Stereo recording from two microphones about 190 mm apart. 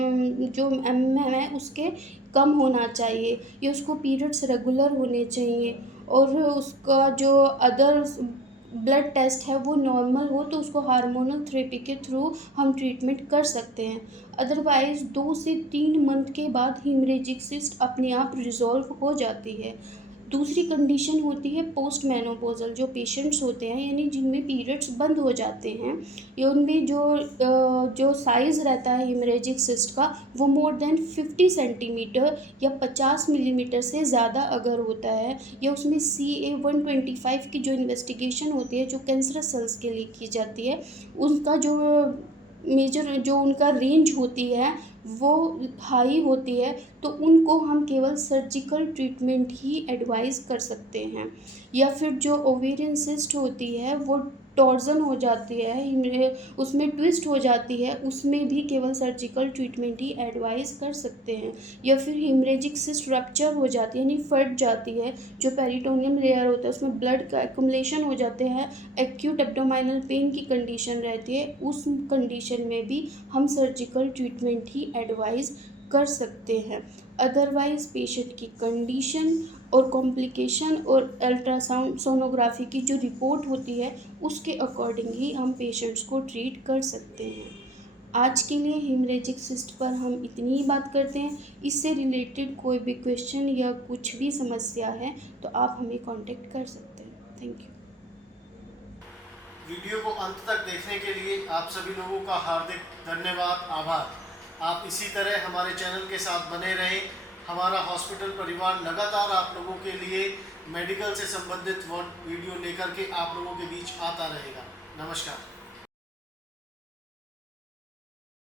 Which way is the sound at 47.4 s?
35° right (ahead or behind).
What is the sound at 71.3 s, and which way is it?
Speech, 40° right (ahead or behind).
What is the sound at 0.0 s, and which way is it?
A woman's voice, 40° right (ahead or behind).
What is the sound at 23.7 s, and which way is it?
Speech, 40° right (ahead or behind).